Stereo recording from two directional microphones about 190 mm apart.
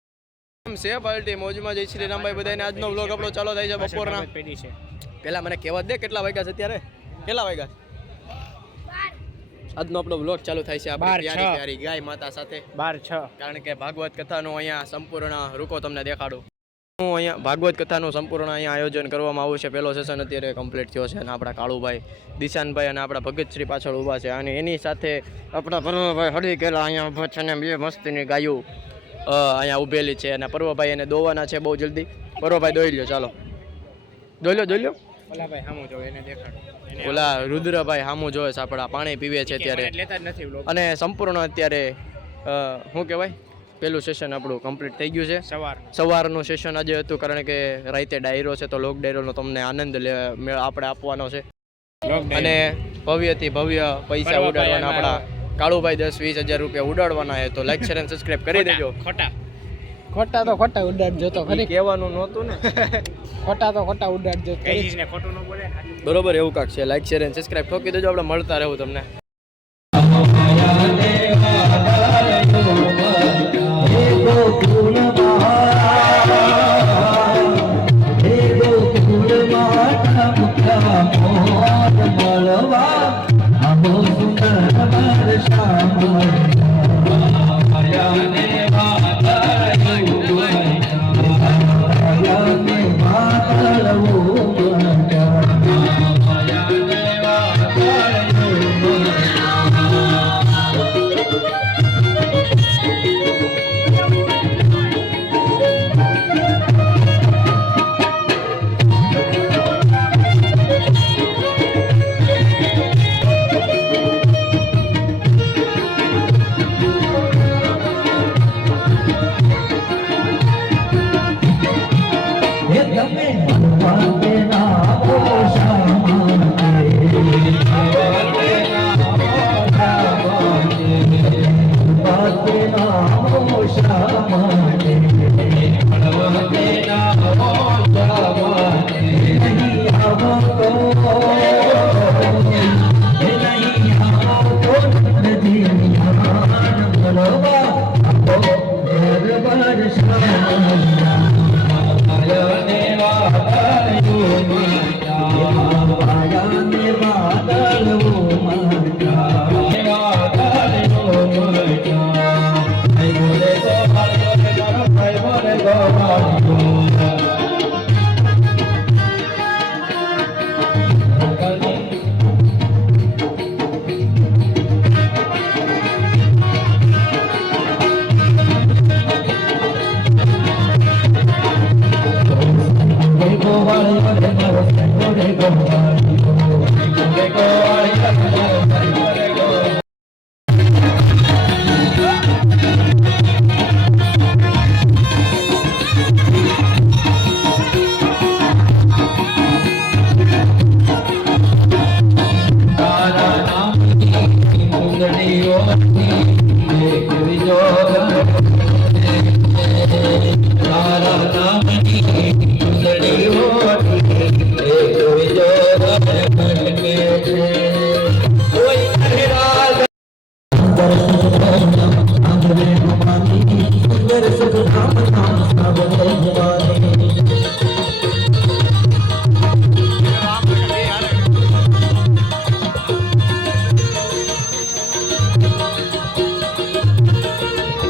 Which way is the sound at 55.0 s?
Centre (ahead or behind).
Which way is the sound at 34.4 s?
Centre (ahead or behind).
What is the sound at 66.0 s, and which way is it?
A man's voice, 5° right (ahead or behind).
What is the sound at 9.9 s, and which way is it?
Speech, 10° right (ahead or behind).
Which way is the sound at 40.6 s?
15° left (ahead or behind).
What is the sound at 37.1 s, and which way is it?
A man's voice, 5° left (ahead or behind).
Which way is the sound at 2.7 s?
5° left (ahead or behind).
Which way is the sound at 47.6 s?
15° left (ahead or behind).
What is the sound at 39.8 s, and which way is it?
Speech, 60° right (ahead or behind).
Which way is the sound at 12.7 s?
15° right (ahead or behind).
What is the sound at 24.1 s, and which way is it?
A man's voice, centre (ahead or behind).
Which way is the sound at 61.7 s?
10° right (ahead or behind).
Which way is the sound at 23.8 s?
20° left (ahead or behind).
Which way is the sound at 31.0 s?
25° left (ahead or behind).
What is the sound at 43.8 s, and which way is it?
A man's voice, 25° left (ahead or behind).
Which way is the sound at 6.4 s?
10° left (ahead or behind).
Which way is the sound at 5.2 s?
Centre (ahead or behind).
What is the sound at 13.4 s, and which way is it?
Speech, 5° left (ahead or behind).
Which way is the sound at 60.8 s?
30° right (ahead or behind).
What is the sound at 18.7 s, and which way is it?
Speech, 15° left (ahead or behind).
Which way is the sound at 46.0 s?
30° left (ahead or behind).